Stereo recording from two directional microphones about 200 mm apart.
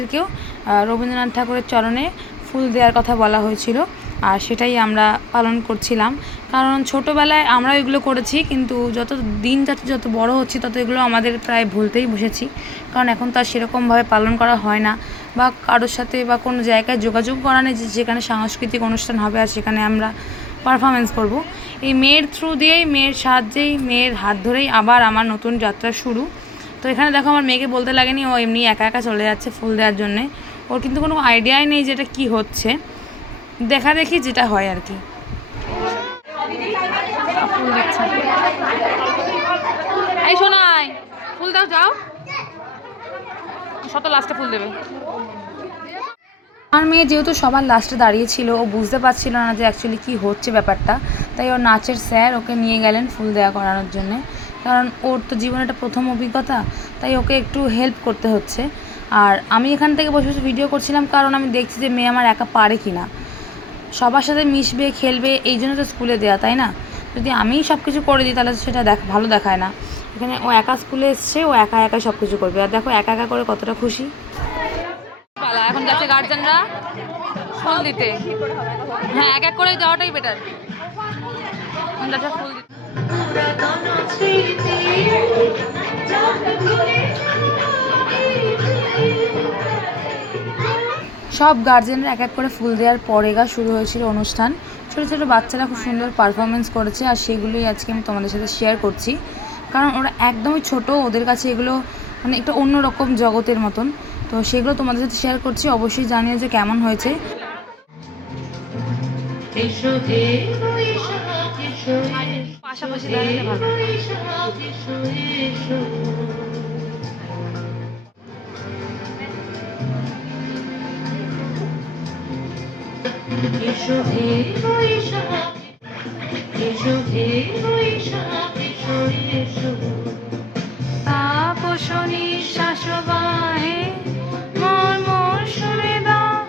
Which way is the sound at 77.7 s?
25° left (ahead or behind).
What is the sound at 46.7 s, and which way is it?
A woman's voice, 15° left (ahead or behind).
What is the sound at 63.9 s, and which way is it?
A woman's voice, 10° left (ahead or behind).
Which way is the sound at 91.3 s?
15° left (ahead or behind).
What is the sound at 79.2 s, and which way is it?
A woman's voice, 25° left (ahead or behind).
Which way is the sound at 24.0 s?
5° left (ahead or behind).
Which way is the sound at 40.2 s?
30° left (ahead or behind).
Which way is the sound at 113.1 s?
10° left (ahead or behind).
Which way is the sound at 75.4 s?
30° left (ahead or behind).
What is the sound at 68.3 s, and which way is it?
A woman's voice, 15° left (ahead or behind).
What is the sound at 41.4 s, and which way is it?
Chatter, 40° left (ahead or behind).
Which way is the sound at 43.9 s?
35° left (ahead or behind).